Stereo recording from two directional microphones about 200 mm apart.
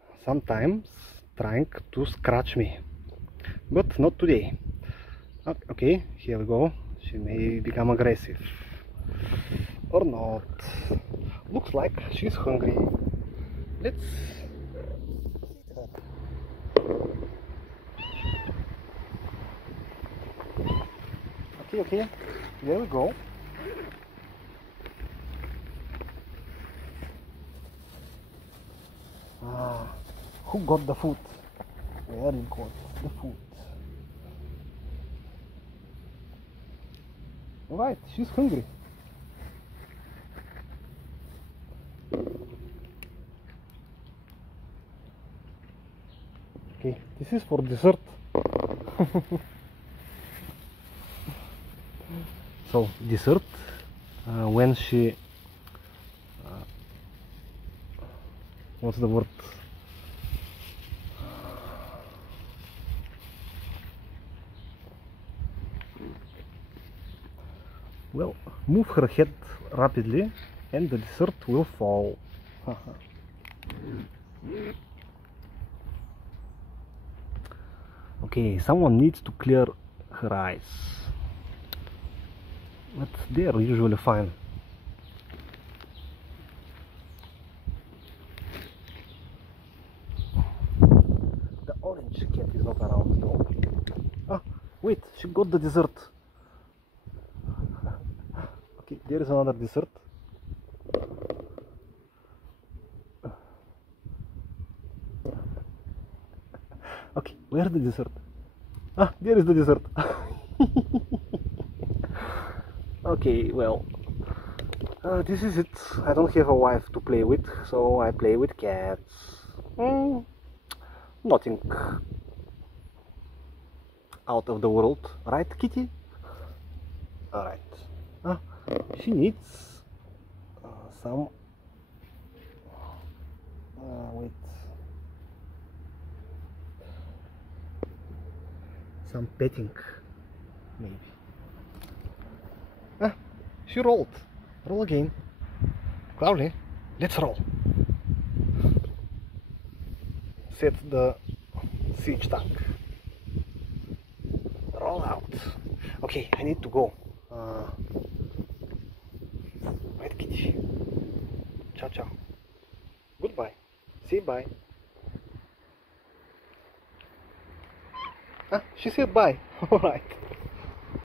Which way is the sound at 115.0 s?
10° left (ahead or behind).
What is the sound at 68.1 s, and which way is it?
Speech, 15° left (ahead or behind).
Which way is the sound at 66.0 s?
55° left (ahead or behind).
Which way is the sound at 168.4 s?
5° right (ahead or behind).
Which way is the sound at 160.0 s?
10° right (ahead or behind).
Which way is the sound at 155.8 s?
Centre (ahead or behind).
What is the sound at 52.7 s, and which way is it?
Speech, 30° left (ahead or behind).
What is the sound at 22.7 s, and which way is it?
Speech, 30° left (ahead or behind).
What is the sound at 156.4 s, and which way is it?
Speech, 5° right (ahead or behind).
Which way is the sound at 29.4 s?
30° left (ahead or behind).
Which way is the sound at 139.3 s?
10° left (ahead or behind).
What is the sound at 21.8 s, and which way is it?
Speech, 55° left (ahead or behind).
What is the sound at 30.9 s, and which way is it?
Speech, 10° left (ahead or behind).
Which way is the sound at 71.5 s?
10° left (ahead or behind).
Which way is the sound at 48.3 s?
15° right (ahead or behind).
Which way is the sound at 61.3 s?
15° left (ahead or behind).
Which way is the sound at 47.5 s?
15° left (ahead or behind).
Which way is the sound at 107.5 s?
5° left (ahead or behind).